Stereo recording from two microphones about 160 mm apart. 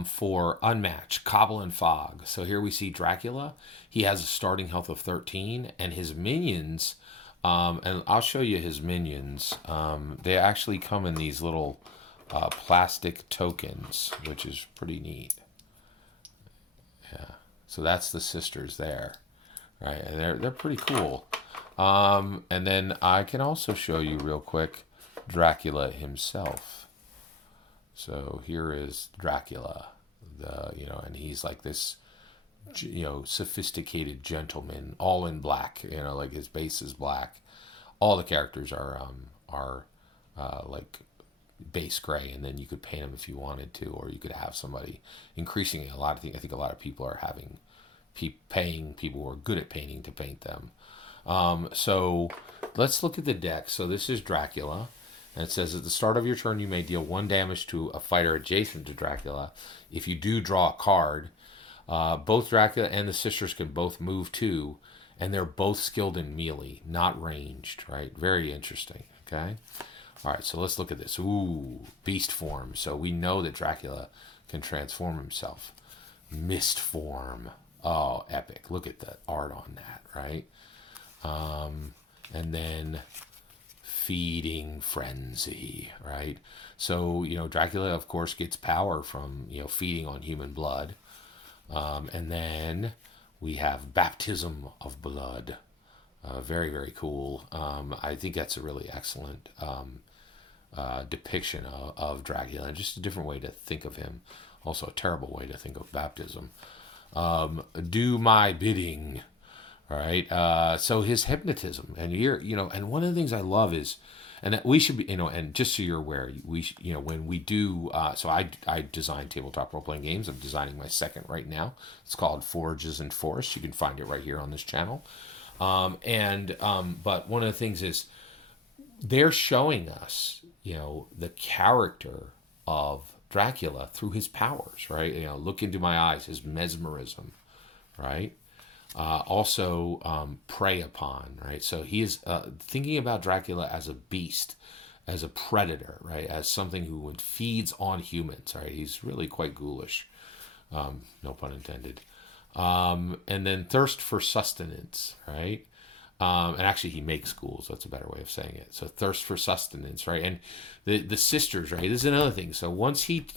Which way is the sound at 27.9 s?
30° left (ahead or behind).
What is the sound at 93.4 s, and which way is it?
Speech, 30° left (ahead or behind).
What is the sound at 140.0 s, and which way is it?
Speech, 40° left (ahead or behind).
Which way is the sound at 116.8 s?
35° left (ahead or behind).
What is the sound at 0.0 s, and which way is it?
Speech, 35° left (ahead or behind).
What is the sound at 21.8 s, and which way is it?
Speech, 35° left (ahead or behind).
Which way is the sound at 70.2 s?
30° left (ahead or behind).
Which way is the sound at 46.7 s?
35° left (ahead or behind).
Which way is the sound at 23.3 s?
35° left (ahead or behind).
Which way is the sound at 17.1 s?
30° left (ahead or behind).